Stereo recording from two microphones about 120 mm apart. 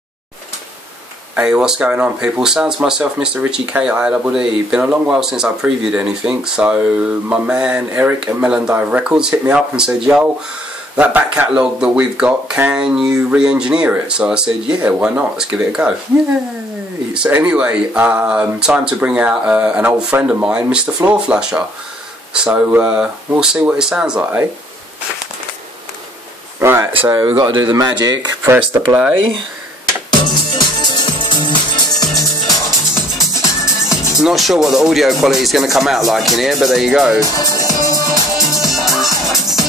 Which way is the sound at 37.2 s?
25° right (ahead or behind).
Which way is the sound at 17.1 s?
10° right (ahead or behind).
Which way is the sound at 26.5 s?
20° right (ahead or behind).